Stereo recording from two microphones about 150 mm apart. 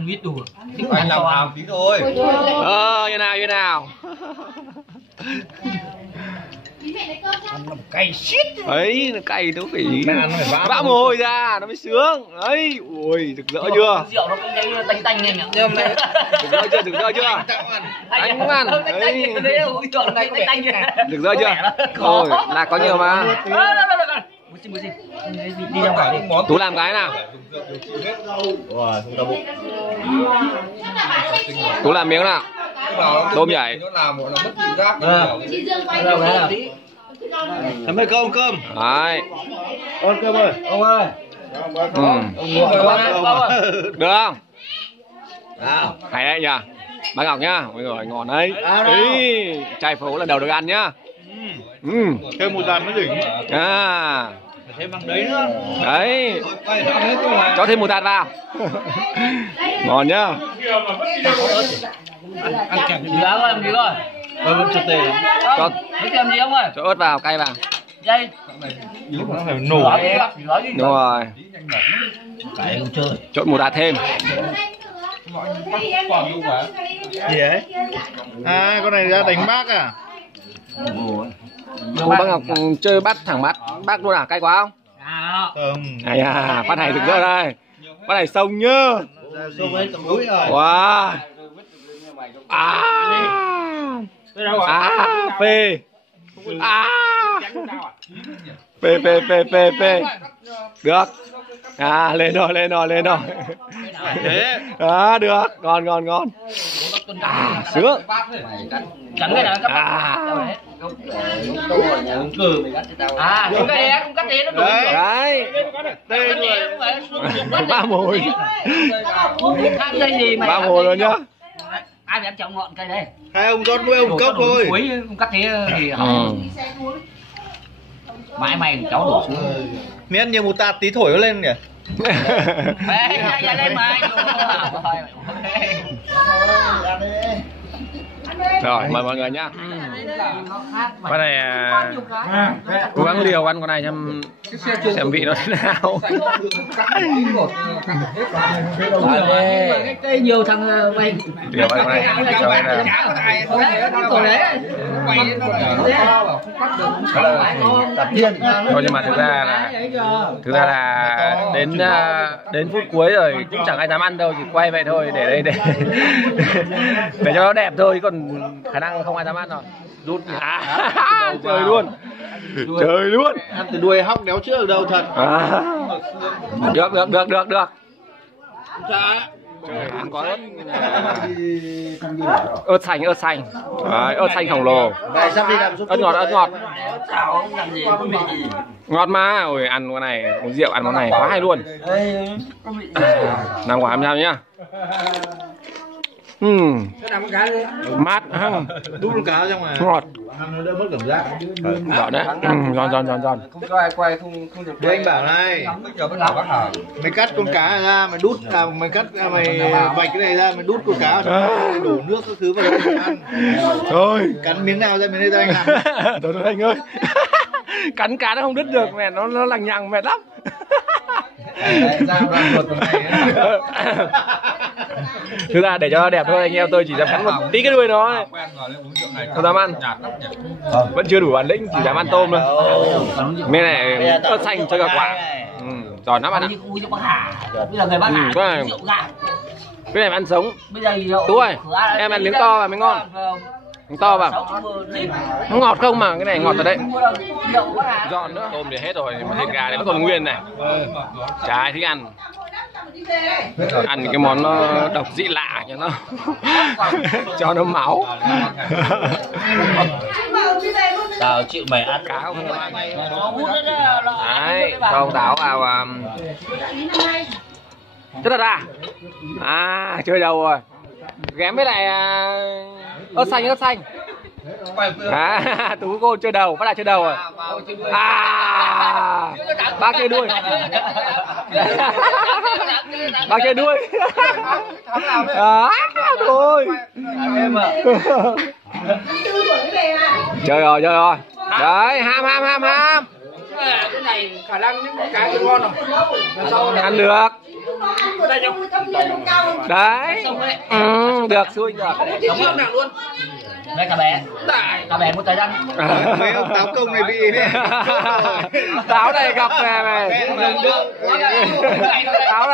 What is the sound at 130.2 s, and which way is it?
Speech, 90° right.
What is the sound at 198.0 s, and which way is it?
A man's voice, 15° right (ahead or behind).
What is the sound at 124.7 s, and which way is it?
A woman's voice, centre (ahead or behind).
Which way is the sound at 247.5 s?
20° right (ahead or behind).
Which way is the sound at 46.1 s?
5° right (ahead or behind).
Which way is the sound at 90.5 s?
5° right (ahead or behind).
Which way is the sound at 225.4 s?
5° right (ahead or behind).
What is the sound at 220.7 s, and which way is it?
Snicker, 15° right (ahead or behind).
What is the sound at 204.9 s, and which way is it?
A man's voice, 90° right.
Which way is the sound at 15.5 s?
65° right (ahead or behind).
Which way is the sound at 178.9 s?
50° right (ahead or behind).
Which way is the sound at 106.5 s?
30° right (ahead or behind).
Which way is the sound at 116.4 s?
5° left (ahead or behind).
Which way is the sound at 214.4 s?
65° right (ahead or behind).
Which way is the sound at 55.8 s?
5° right (ahead or behind).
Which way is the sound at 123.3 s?
90° right.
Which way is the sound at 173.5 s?
30° right (ahead or behind).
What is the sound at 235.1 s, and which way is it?
A man's voice, 50° left (ahead or behind).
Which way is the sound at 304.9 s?
35° right (ahead or behind).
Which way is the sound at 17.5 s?
85° right.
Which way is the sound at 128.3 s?
20° right (ahead or behind).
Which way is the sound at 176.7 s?
30° right (ahead or behind).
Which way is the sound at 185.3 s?
60° left (ahead or behind).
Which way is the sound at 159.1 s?
Centre (ahead or behind).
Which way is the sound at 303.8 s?
50° right (ahead or behind).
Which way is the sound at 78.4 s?
65° right (ahead or behind).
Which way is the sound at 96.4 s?
10° right (ahead or behind).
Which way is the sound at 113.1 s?
10° left (ahead or behind).